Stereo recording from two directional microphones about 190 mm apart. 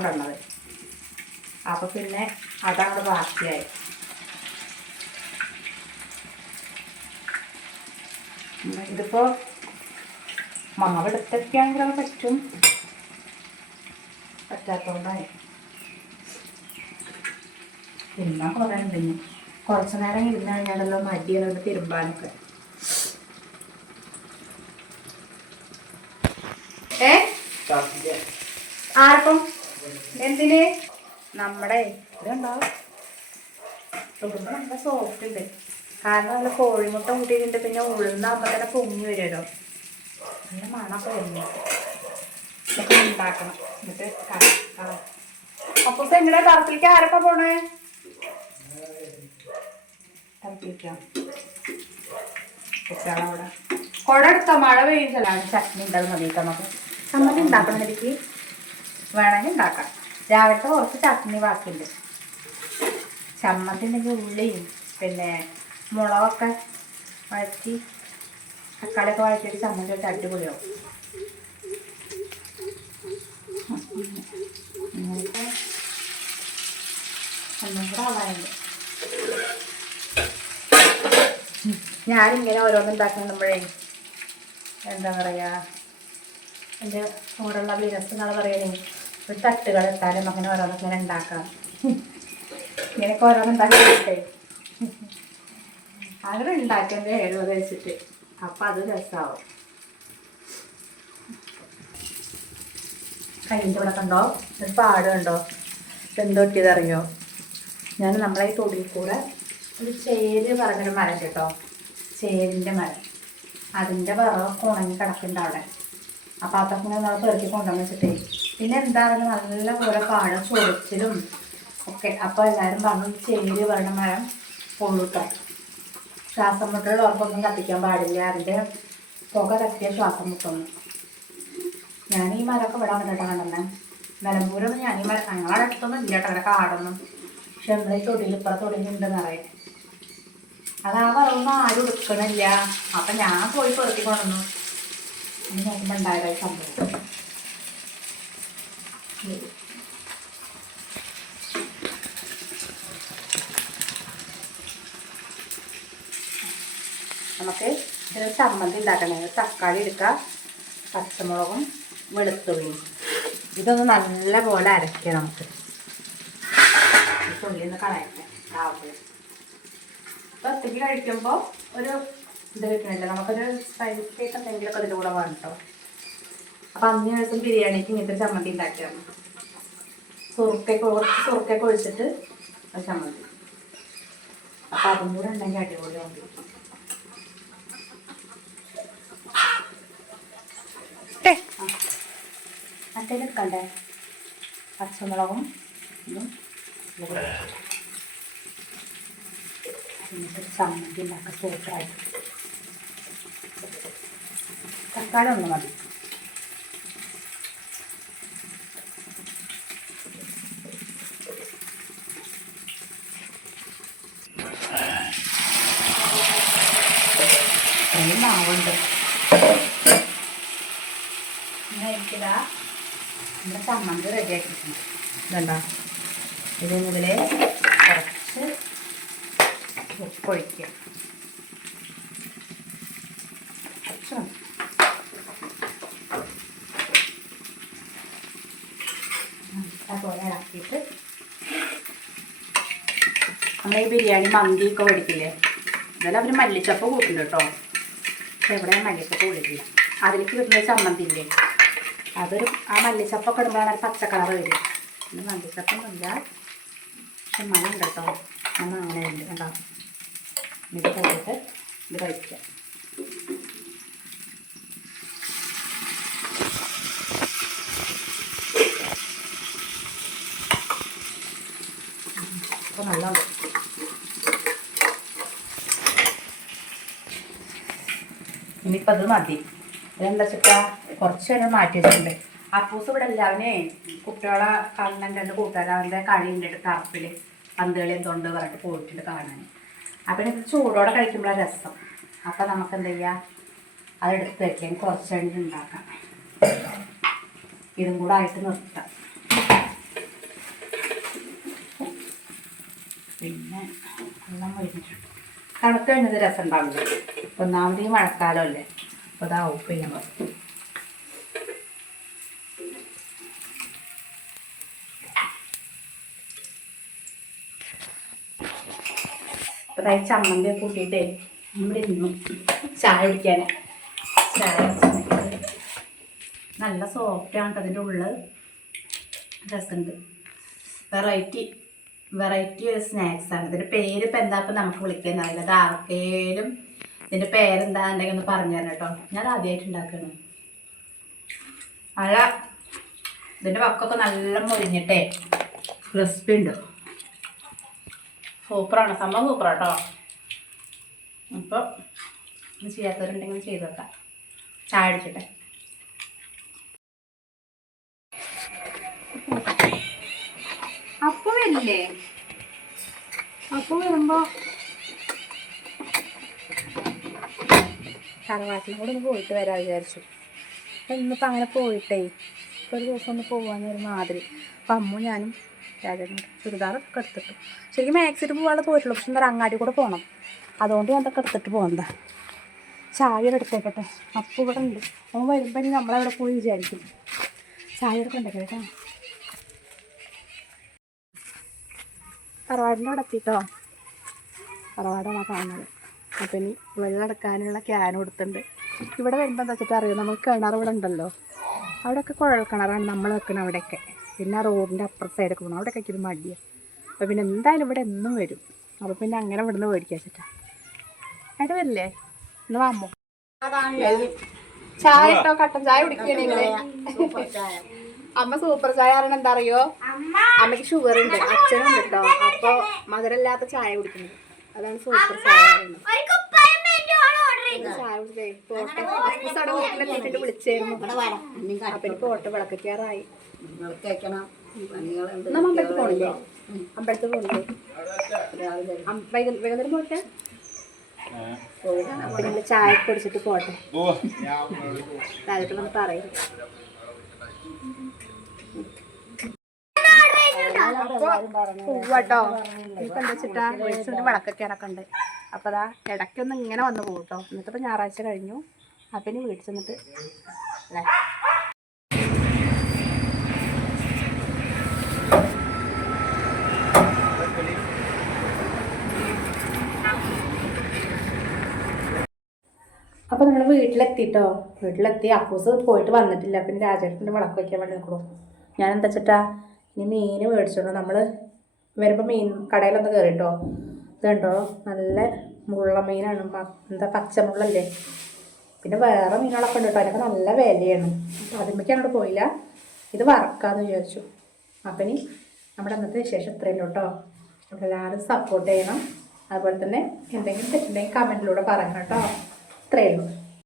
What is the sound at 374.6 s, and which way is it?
A woman's voice, centre (ahead or behind).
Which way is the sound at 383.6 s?
10° right (ahead or behind).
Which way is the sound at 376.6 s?
Centre (ahead or behind).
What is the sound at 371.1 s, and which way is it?
A woman's voice, 5° right (ahead or behind).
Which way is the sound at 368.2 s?
Centre (ahead or behind).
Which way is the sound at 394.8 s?
20° left (ahead or behind).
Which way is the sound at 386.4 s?
25° right (ahead or behind).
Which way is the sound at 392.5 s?
10° left (ahead or behind).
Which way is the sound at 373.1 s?
5° left (ahead or behind).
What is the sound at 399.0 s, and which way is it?
Speech, 15° left (ahead or behind).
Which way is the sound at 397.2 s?
50° left (ahead or behind).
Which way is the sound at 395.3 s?
5° right (ahead or behind).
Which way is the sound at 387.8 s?
45° left (ahead or behind).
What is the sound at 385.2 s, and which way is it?
Speech, centre (ahead or behind).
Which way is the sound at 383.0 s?
Centre (ahead or behind).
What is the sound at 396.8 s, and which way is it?
Speech, 35° left (ahead or behind).